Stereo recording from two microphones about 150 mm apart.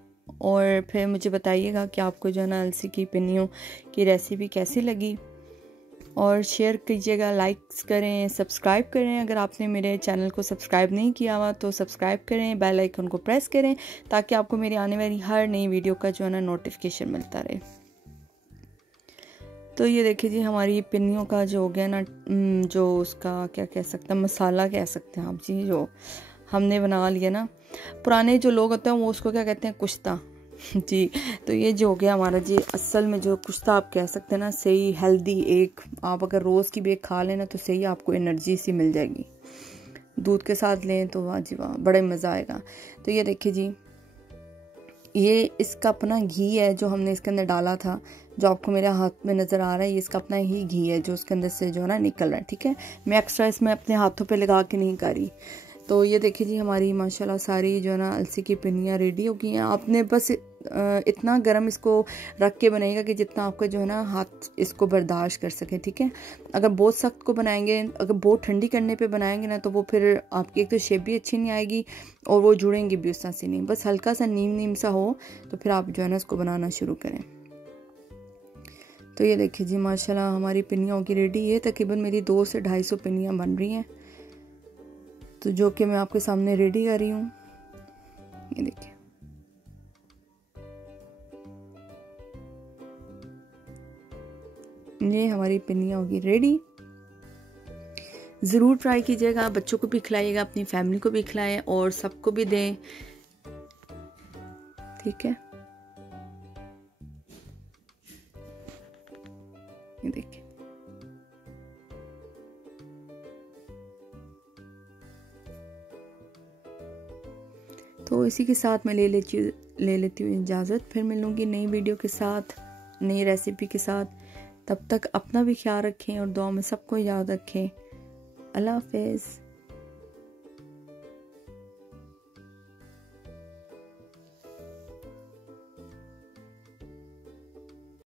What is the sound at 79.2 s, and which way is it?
Speech, 20° right (ahead or behind).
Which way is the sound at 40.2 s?
15° right (ahead or behind).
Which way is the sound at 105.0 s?
15° right (ahead or behind).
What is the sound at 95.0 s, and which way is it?
Speech, 20° right (ahead or behind).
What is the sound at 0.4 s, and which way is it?
A woman's voice, 10° right (ahead or behind).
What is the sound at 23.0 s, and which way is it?
A woman's voice, 10° right (ahead or behind).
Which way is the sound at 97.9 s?
15° right (ahead or behind).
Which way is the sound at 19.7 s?
10° right (ahead or behind).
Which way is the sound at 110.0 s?
15° right (ahead or behind).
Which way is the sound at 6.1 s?
10° right (ahead or behind).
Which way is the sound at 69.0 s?
20° right (ahead or behind).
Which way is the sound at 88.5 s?
20° right (ahead or behind).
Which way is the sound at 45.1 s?
20° right (ahead or behind).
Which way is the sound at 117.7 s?
15° right (ahead or behind).